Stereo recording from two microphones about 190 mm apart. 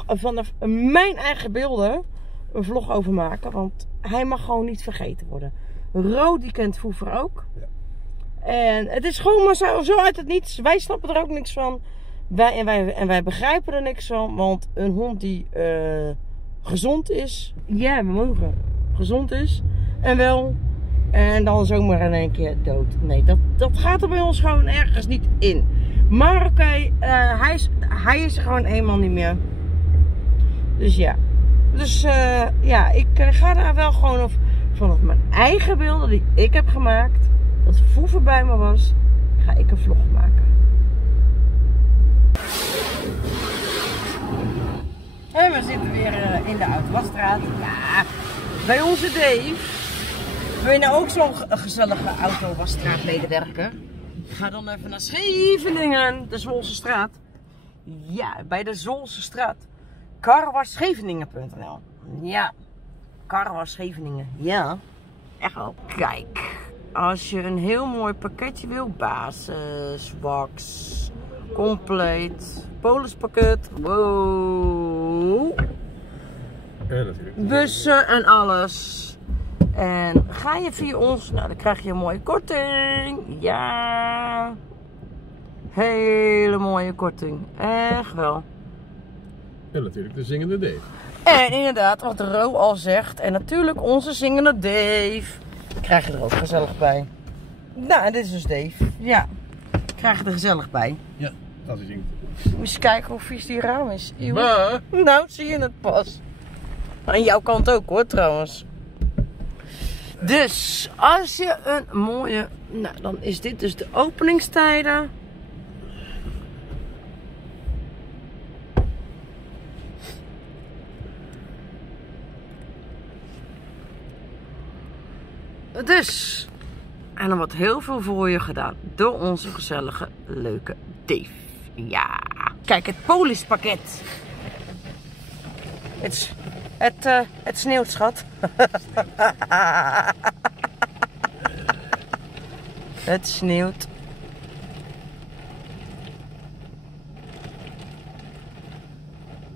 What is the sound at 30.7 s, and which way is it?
Speech, centre (ahead or behind).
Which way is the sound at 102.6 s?
10° right (ahead or behind).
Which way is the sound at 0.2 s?
5° left (ahead or behind).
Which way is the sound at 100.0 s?
20° right (ahead or behind).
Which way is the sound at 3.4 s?
10° right (ahead or behind).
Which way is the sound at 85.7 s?
10° left (ahead or behind).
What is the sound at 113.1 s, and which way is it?
Speech, centre (ahead or behind).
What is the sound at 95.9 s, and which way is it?
Speech, 35° right (ahead or behind).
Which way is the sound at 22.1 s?
Centre (ahead or behind).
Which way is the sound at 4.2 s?
Centre (ahead or behind).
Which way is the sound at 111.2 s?
15° left (ahead or behind).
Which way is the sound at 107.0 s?
25° left (ahead or behind).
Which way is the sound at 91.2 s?
15° left (ahead or behind).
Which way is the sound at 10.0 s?
Centre (ahead or behind).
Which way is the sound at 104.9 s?
40° right (ahead or behind).